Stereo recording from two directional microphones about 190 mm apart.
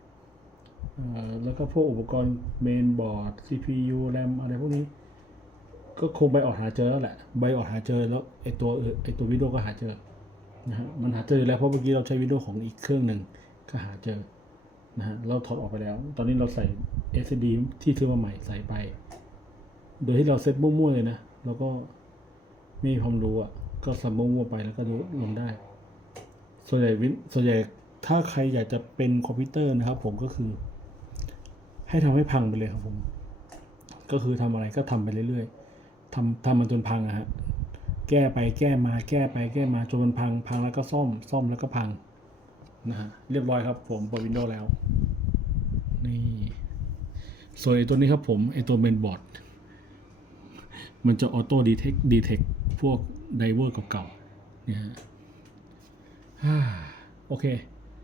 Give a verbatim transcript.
แล้วก็พวกอุปกรณ์เมนบอร์ด ซี พี ยู แรมอะไรพวกนี้ก็คงไปออกหาเจอแล้วแหละใบออกหาเจอแล้วไอตัวไอตัววิดีโอก็หาเจอนะฮะมันหาเจอแล้วเพราะเมื่อกี้เราใช้วิดีโอของอีกเครื่องหนึ่งก็หาเจอนะฮะเราถอดออกไปแล้วตอนนี้เราใส่ เอส เอส ดี ที่ซื้อมาใหม่ใส่ไปโดยที่เราเซตมั่วๆเลยนะแล้วก็ไม่มีความรู้อ่ะก็สับมั่วๆไปแล้วก็รู้ลงได้ส่วนใหญ่ส่วนใหญ่ถ้าใครอยากจะเป็นคอมพิวเตอร์นะครับผมก็คือให้ทำให้พังไปเลยครับผมก็คือทำอะไรก็ทำไปเรื่อยๆทำทำมันจนพังอะฮะแก้ไปแก้มาแก้ไปแก้มาจนมันพังพังแล้วก็ซ่อมซ่อมแล้วก็พังนะฮะเรียบร้อยครับผมเปิด Windows แล้วนี่ส่วนไอ้ตัวนี้ครับผมไอ้ตัวเมนบอร์ดมันจะออโต้ดีเทคดีเทคพวกไดเวอร์เก่าๆเนี่ยฮะโอเค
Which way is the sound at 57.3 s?
55° right (ahead or behind).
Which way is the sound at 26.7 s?
30° right (ahead or behind).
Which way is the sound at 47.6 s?
60° right (ahead or behind).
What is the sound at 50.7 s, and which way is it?
Speech, 55° right (ahead or behind).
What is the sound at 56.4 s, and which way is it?
Gasp, 55° right (ahead or behind).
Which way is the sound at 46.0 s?
60° right (ahead or behind).